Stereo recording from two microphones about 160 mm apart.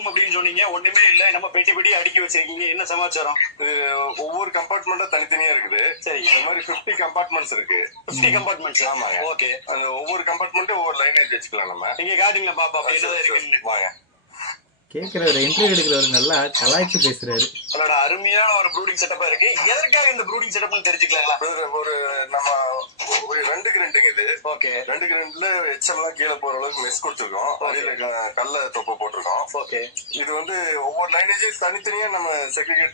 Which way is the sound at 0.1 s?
35° left (ahead or behind).